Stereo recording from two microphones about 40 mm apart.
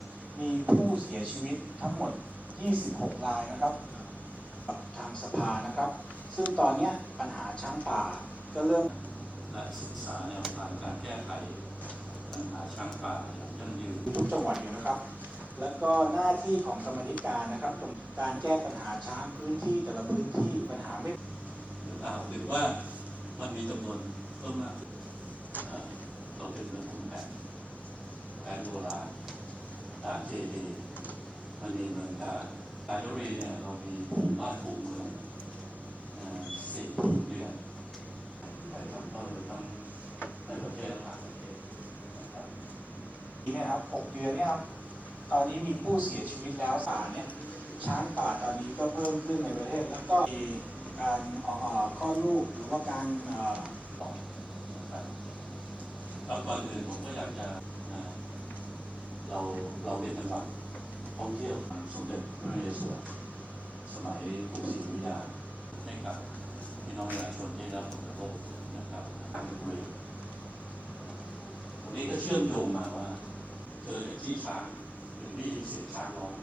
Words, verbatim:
มีผู้เสียชีวิตทั้งหมดยี่สิบหกรายนะครับทางสภานะครับซึ่งตอนนี้ปัญหาช้างป่าก็เริ่มและศึกษาแนวทางการแก้ไขปัญหาช้างป่าอย่างยั่งยืนทุกจังหวัดอยู่นะครับแล้วก็หน้าที่ของกรรมาธิการนะครับการแก้ปัญหาช้างพื้นที่แต่ละพื้นที่ปัญหาไม่หรือว่ามันมีจำนวนเพิ่มมากเราเป็นเรื่องของแผนแผนโบราณตามเจดีมันมีเมืองกาญจนบุรีเนี่ยเรามีภูมิบ้านภูมิเมืองสี่ภูมิเดือนไปทำต้นทำในประเทศต่างประเทศนี่นะครับหกเดือนเนี่ยครับตอนนี้มีผู้เสียชีวิตแล้วสารเนี่ยช้างป่าตอนนี้ก็เพิ่มขึ้นในประเทศแล้วก็มีการข้อลูกหรือว่าการต่อแล้วก่อนอื่นผมก็อยากจะเราเราเรียนจังหวัดท่องเที่ยวสมเด็จพระนเรศวรสมัยกรุงศรีอยุธยาให้กับพี่น้องประชาชนที่ได้รับผลกระทบนะครับทางบริเวณวันนี้ก็เชื่อมโยงมาว่าเจอที่ช้างหรือที่เสียงช้างร้อง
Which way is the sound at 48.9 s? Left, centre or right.
Left.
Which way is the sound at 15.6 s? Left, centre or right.
Right.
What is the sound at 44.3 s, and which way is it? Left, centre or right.
Speech, left.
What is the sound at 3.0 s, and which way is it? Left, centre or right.
Speech, right.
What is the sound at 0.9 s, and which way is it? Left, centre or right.
A man's voice, right.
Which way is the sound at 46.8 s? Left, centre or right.
Right.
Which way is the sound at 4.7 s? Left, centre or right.
Left.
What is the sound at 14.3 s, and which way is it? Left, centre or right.
Speech, right.